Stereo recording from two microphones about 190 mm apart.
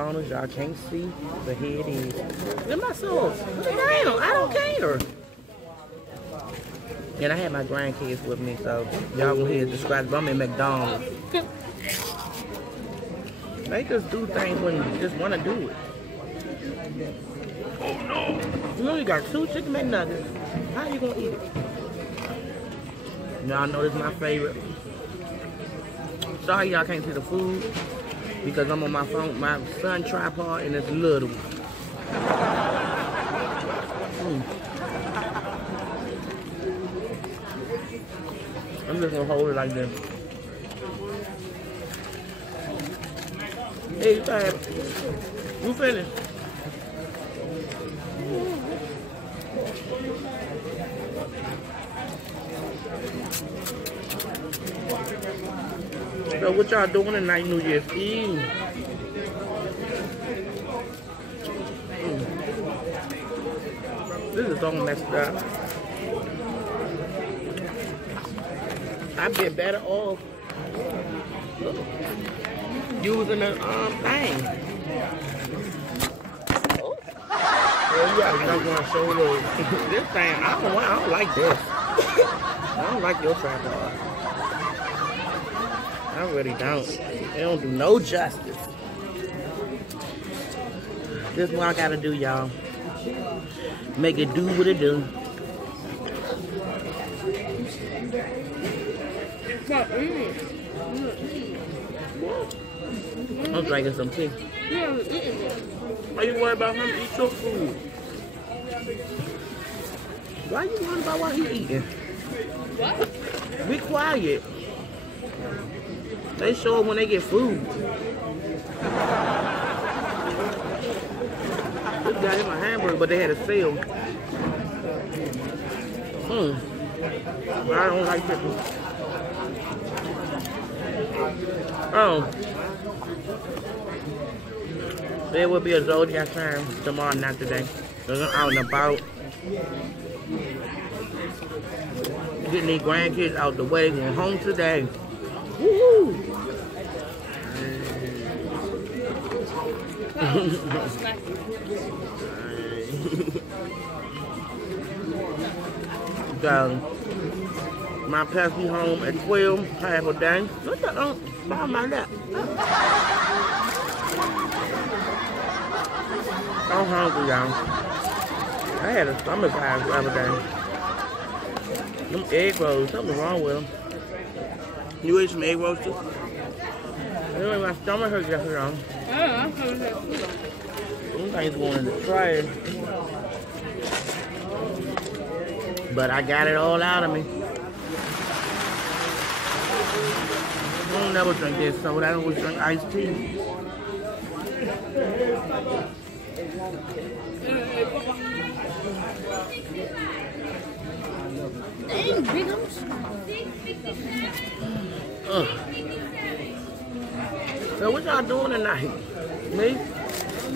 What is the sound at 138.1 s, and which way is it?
Speech, centre (ahead or behind).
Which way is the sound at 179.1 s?
60° left (ahead or behind).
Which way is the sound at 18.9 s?
5° right (ahead or behind).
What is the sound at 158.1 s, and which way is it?
Speech, centre (ahead or behind).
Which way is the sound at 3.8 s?
5° left (ahead or behind).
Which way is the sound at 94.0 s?
5° right (ahead or behind).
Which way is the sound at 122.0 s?
Centre (ahead or behind).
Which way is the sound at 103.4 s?
5° right (ahead or behind).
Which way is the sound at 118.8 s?
5° left (ahead or behind).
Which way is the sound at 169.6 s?
5° right (ahead or behind).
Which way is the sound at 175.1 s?
5° right (ahead or behind).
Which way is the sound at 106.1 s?
5° left (ahead or behind).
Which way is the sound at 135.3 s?
Centre (ahead or behind).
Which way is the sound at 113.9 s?
5° right (ahead or behind).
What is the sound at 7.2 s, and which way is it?
A man's voice, centre (ahead or behind).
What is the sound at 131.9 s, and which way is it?
Speech, centre (ahead or behind).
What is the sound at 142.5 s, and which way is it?
Speech, 5° right (ahead or behind).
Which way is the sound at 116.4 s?
5° right (ahead or behind).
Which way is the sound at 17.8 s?
Centre (ahead or behind).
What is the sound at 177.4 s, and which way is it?
Speech, centre (ahead or behind).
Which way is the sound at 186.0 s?
5° right (ahead or behind).